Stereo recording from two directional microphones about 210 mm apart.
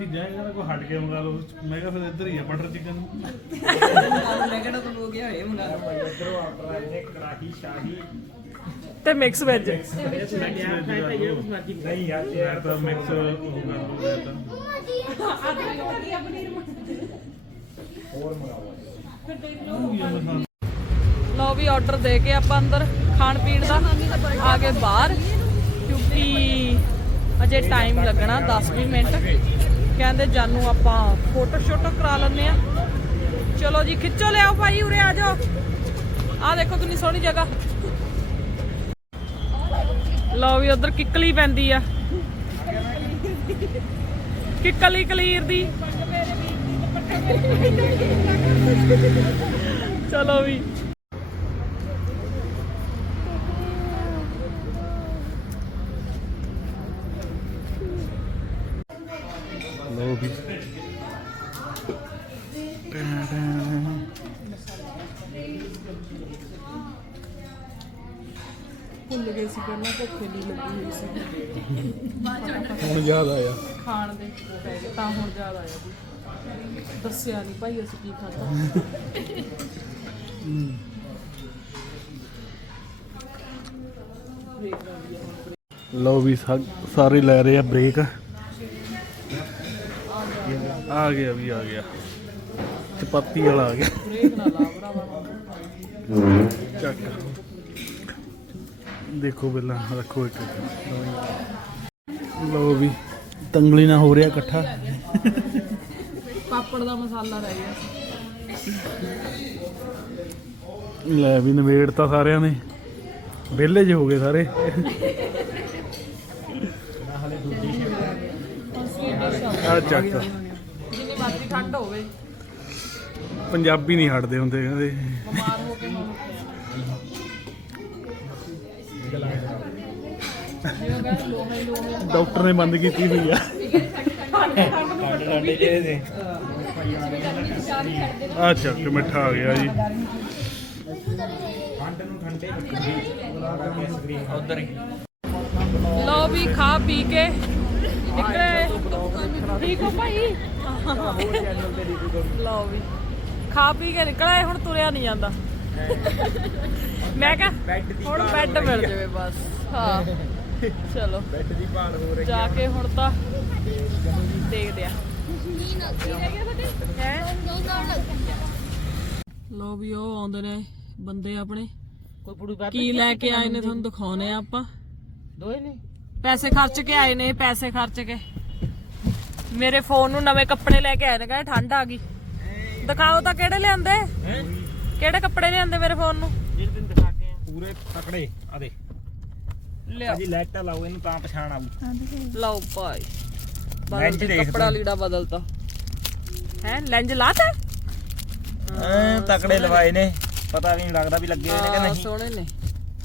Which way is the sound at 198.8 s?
65° left (ahead or behind).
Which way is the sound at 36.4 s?
Centre (ahead or behind).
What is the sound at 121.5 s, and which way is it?
Speech, 10° right (ahead or behind).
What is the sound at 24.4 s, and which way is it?
Speech, 5° left (ahead or behind).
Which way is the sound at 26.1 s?
5° left (ahead or behind).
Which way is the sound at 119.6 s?
10° left (ahead or behind).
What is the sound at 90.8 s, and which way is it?
Speech, 5° right (ahead or behind).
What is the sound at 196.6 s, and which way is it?
Speech, 10° left (ahead or behind).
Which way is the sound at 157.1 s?
10° left (ahead or behind).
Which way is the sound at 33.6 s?
5° left (ahead or behind).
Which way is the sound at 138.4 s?
5° left (ahead or behind).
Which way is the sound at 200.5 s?
50° left (ahead or behind).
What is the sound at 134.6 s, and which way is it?
Speech, 40° left (ahead or behind).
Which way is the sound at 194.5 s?
15° left (ahead or behind).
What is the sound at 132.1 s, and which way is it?
Speech, 25° left (ahead or behind).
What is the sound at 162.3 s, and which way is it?
Speech, 5° left (ahead or behind).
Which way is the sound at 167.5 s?
50° left (ahead or behind).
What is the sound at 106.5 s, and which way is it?
Speech, 25° right (ahead or behind).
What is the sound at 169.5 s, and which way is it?
Speech, 20° right (ahead or behind).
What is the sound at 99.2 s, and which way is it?
A man's voice, 15° left (ahead or behind).